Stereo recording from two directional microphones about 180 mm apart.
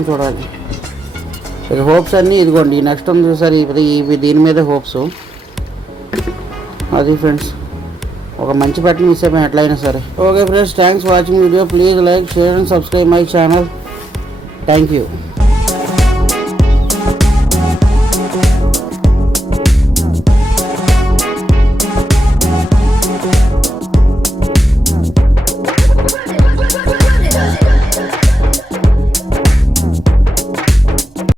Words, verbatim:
చూడాలి. ఇక హోప్స్ అన్నీ ఇదిగోండి నెక్స్ట్ ఉంది చూసారు, ఇవి దీని మీద హోప్స్. అది ఫ్రెండ్స్ ఒక మంచి బట్టన్ మిస్ అయిపోయాను ఎట్లయినా సరే. Okay friends, thanks watching video. Please like, share and subscribe my channel. Thank you.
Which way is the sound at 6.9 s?
25° right (ahead or behind).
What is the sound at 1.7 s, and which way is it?
Speech, 20° right (ahead or behind).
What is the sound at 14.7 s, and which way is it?
Speech, 35° right (ahead or behind).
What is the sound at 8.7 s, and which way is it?
Speech, 25° right (ahead or behind).